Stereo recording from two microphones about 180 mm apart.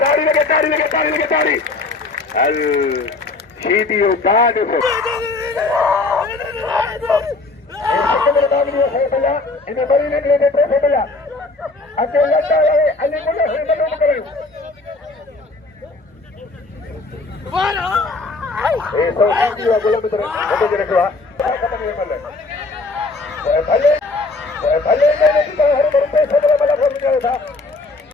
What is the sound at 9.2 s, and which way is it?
Speech, 40° left (ahead or behind).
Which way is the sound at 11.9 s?
45° left (ahead or behind).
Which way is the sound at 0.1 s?
40° left (ahead or behind).